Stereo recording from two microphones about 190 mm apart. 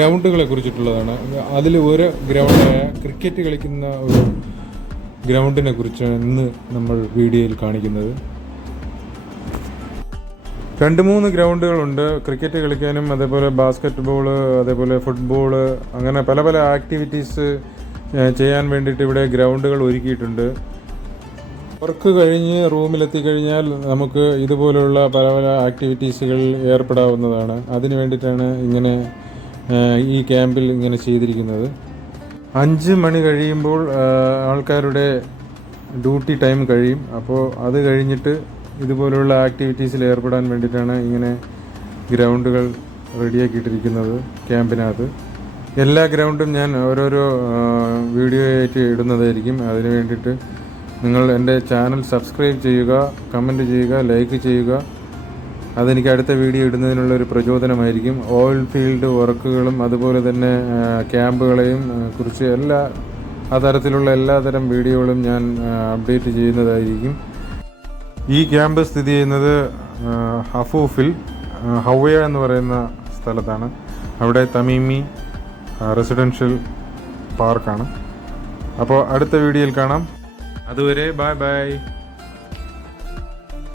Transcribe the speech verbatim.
ഗ്രൗണ്ടുകളെ കുറിച്ചിട്ടുള്ളതാണ്. അതിൽ ഒരു ഗ്രൗണ്ടായ ക്രിക്കറ്റ് കളിക്കുന്ന ഒരു ഗ്രൗണ്ടിനെ കുറിച്ചാണ് ഇന്ന് നമ്മൾ വീഡിയോയിൽ കാണിക്കുന്നത്. രണ്ട് മൂന്ന് ഗ്രൗണ്ടുകളുണ്ട് ക്രിക്കറ്റ് കളിക്കാനും, അതേപോലെ ബാസ്ക്കറ്റ് ബോള്, അതേപോലെ ഫുട്ബോള്, അങ്ങനെ പല പല ആക്ടിവിറ്റീസ് ചെയ്യാൻ വേണ്ടിയിട്ട് ഇവിടെ ഗ്രൗണ്ടുകൾ ഒരുക്കിയിട്ടുണ്ട്. വർക്ക് കഴിഞ്ഞ് റൂമിലെത്തിക്കഴിഞ്ഞാൽ നമുക്ക് ഇതുപോലുള്ള പല പല ആക്ടിവിറ്റീസുകളിൽ ഏർപ്പെടാവുന്നതാണ്. അതിന് വേണ്ടിയിട്ടാണ് ഇങ്ങനെ ഈ ക്യാമ്പിൽ ഇങ്ങനെ ചെയ്തിരിക്കുന്നത്. അഞ്ച് മണി കഴിയുമ്പോൾ ആൾക്കാരുടെ ഡ്യൂട്ടി ടൈം കഴിയും. അപ്പോൾ അത് കഴിഞ്ഞിട്ട് ഇതുപോലുള്ള ആക്ടിവിറ്റീസിൽ ഏർപ്പെടാൻ വേണ്ടിയിട്ടാണ് ഇങ്ങനെ ഗ്രൗണ്ടുകൾ റെഡിയാക്കിയിട്ടിരിക്കുന്നത് ക്യാമ്പിനകത്ത്. എല്ലാ ഗ്രൗണ്ടും ഞാൻ ഓരോരോ വീഡിയോ ആയിട്ട് ഇടുന്നതായിരിക്കും. അതിന് വേണ്ടിയിട്ട് നിങ്ങൾ എൻ്റെ ചാനൽ സബ്സ്ക്രൈബ് ചെയ്യുക, കമൻറ്റ് ചെയ്യുക, ലൈക്ക് ചെയ്യുക. അതെനിക്ക് അടുത്ത വീഡിയോ ഇടുന്നതിനുള്ളൊരു പ്രചോദനമായിരിക്കും. ഓയിൽ ഫീൽഡ് വർക്കുകളും അതുപോലെ തന്നെ ക്യാമ്പുകളെയും കുറിച്ച് എല്ലാ ആ തരത്തിലുള്ള എല്ലാതരം വീഡിയോകളും ഞാൻ അപ്ഡേറ്റ് ചെയ്യുന്നതായിരിക്കും. ഈ ക്യാമ്പ് സ്ഥിതി ചെയ്യുന്നത് ഹഫൂഫിൽ ഹവയ എന്ന് പറയുന്ന സ്ഥലത്താണ്. അവിടെ തമീമി റെസിഡൻഷ്യൽ പാർക്കാണ്. അപ്പോൾ അടുത്ത വീഡിയോയിൽ കാണാം. അതുവരെ ബൈ ബൈ.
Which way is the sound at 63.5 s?
15° right (ahead or behind).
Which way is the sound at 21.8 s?
30° right (ahead or behind).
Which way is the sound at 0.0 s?
35° right (ahead or behind).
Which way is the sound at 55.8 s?
15° right (ahead or behind).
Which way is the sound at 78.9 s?
5° right (ahead or behind).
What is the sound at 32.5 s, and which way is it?
Speech, 15° right (ahead or behind).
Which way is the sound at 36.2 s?
15° right (ahead or behind).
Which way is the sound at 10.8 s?
15° right (ahead or behind).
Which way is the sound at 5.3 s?
30° right (ahead or behind).